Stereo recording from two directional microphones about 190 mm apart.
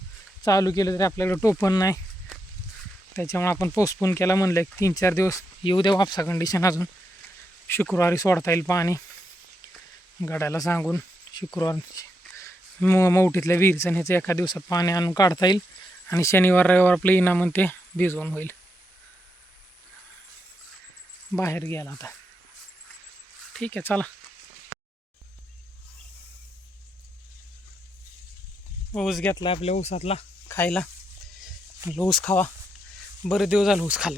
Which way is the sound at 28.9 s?
Centre (ahead or behind).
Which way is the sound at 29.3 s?
25° left (ahead or behind).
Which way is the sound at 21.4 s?
15° left (ahead or behind).